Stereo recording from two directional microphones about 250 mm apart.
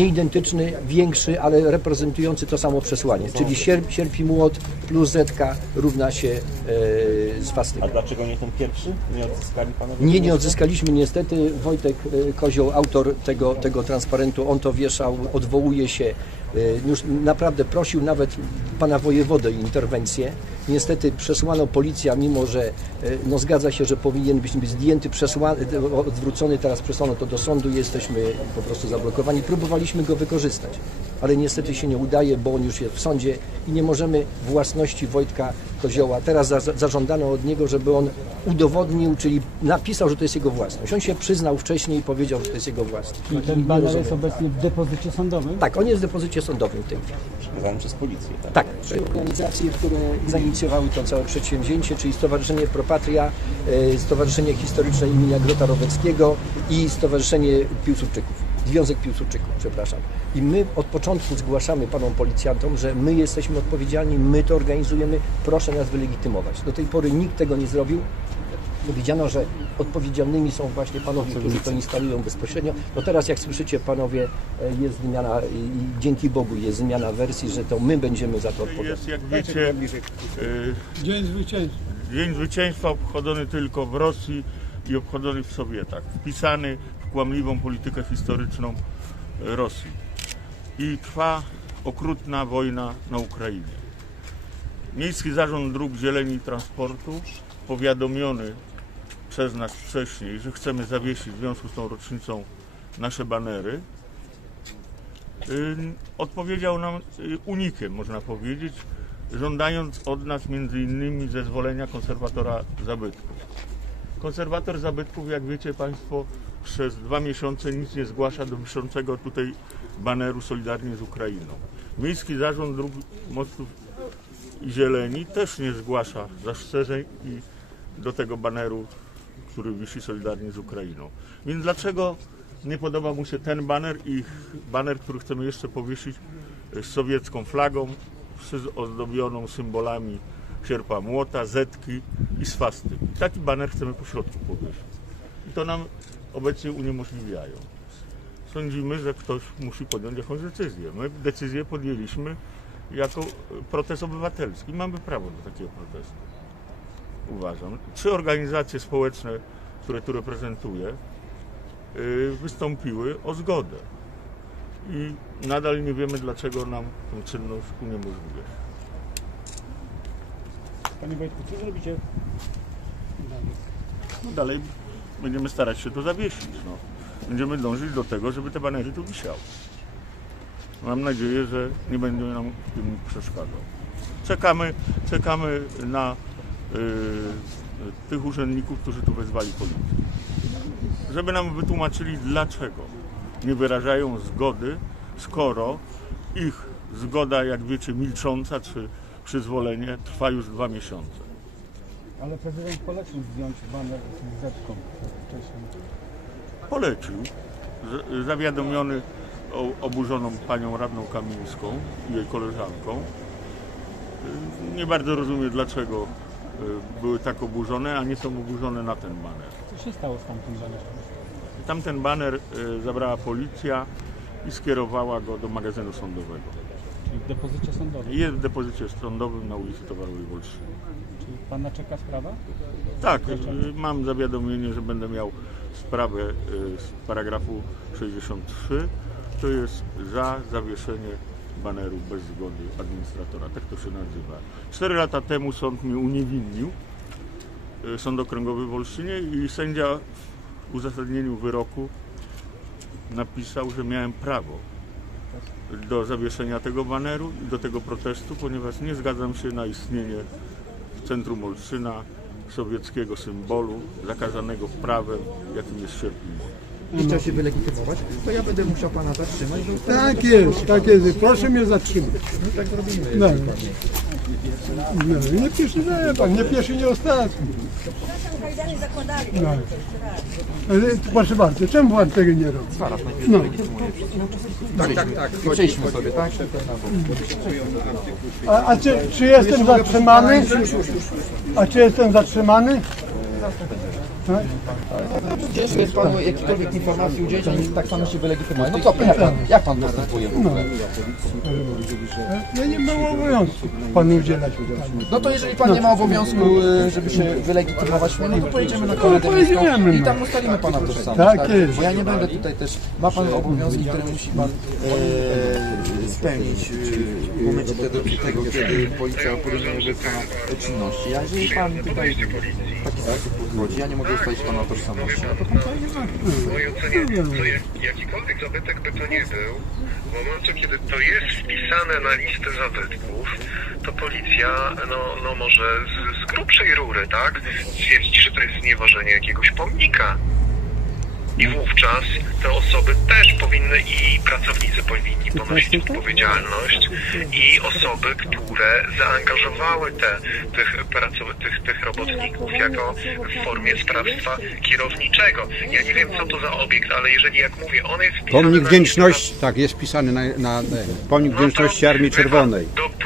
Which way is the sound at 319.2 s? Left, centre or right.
Right.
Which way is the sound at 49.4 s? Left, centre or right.
Centre.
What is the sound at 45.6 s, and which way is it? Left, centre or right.
Speech, centre.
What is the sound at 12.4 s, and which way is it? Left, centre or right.
Speech, centre.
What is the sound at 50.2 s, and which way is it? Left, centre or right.
Speech, centre.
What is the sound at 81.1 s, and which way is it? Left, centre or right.
Speech, right.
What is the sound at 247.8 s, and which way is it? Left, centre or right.
Speech, centre.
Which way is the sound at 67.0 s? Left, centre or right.
Centre.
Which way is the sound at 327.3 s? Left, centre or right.
Right.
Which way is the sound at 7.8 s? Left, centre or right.
Right.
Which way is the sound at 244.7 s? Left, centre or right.
Centre.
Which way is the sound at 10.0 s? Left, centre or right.
Centre.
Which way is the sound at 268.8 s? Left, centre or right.
Right.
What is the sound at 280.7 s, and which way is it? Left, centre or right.
Speech, centre.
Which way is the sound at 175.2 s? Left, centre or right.
Centre.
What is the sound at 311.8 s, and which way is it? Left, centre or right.
Speech, centre.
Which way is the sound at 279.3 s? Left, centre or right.
Left.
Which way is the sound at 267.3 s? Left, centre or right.
Right.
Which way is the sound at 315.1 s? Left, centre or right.
Right.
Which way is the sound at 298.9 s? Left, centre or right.
Centre.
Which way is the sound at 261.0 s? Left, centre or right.
Centre.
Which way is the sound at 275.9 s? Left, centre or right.
Centre.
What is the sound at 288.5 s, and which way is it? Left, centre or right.
Speech, centre.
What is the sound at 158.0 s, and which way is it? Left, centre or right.
Speech, centre.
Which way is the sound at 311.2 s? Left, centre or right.
Centre.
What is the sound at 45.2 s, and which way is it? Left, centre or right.
Speech, centre.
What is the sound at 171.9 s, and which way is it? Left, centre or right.
Speech, right.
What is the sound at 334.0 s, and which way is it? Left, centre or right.
Speech, centre.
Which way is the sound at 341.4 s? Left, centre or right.
Centre.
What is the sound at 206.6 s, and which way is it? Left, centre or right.
Speech, centre.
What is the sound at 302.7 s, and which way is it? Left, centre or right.
Speech, centre.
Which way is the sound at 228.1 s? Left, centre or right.
Centre.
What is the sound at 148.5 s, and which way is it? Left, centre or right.
Speech, centre.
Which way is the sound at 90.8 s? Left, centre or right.
Centre.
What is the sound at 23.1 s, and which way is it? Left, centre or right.
Speech, centre.